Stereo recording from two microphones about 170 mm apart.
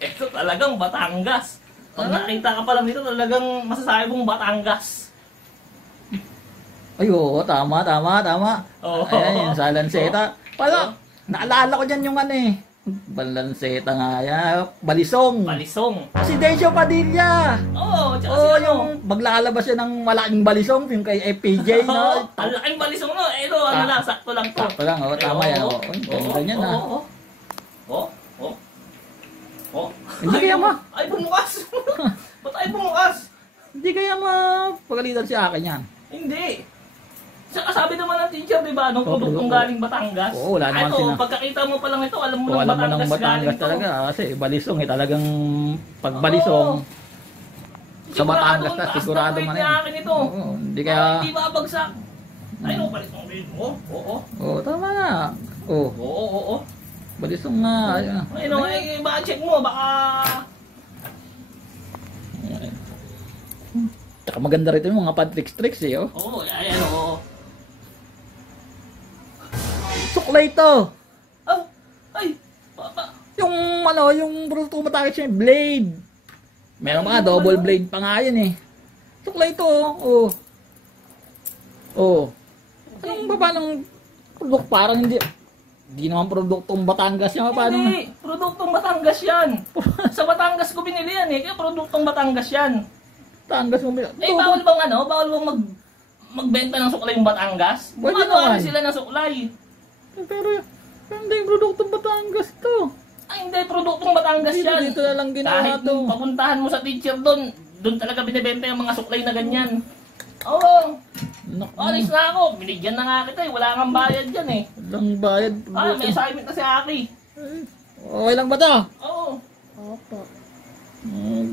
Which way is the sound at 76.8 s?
20° right (ahead or behind).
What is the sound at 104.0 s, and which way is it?
A woman's voice, 10° right (ahead or behind).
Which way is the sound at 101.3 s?
20° right (ahead or behind).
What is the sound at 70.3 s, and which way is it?
Speech, 20° right (ahead or behind).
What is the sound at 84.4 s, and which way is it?
Speech, 25° right (ahead or behind).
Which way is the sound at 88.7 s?
5° right (ahead or behind).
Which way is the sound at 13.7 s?
Centre (ahead or behind).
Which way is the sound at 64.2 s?
25° right (ahead or behind).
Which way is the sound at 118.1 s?
20° right (ahead or behind).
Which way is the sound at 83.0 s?
20° right (ahead or behind).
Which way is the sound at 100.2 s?
90° right.